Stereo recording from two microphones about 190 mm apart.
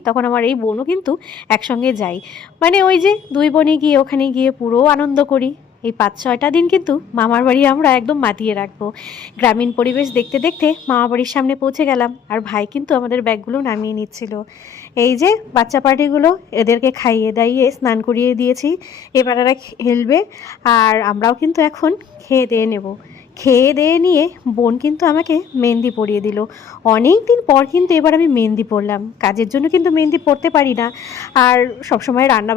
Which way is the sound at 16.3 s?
15° left (ahead or behind).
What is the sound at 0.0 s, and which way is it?
A woman's voice, 10° left (ahead or behind).